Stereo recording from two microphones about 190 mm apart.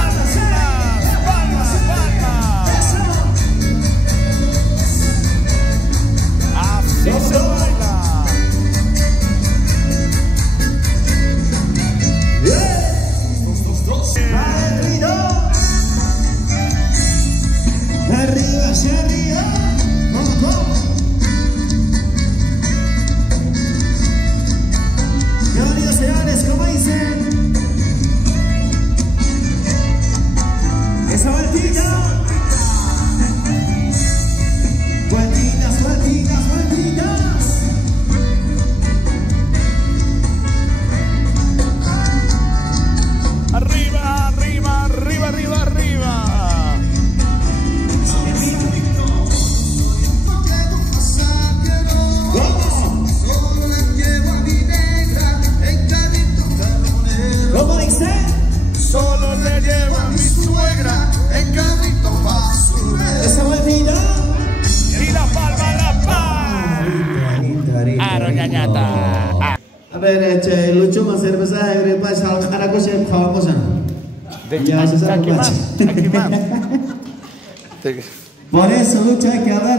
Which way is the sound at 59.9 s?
45° left (ahead or behind).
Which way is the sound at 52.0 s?
55° left (ahead or behind).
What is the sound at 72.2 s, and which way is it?
Speech, 50° left (ahead or behind).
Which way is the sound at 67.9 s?
Centre (ahead or behind).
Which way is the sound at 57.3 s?
35° left (ahead or behind).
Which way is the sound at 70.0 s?
55° left (ahead or behind).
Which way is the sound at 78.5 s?
60° left (ahead or behind).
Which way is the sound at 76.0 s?
15° right (ahead or behind).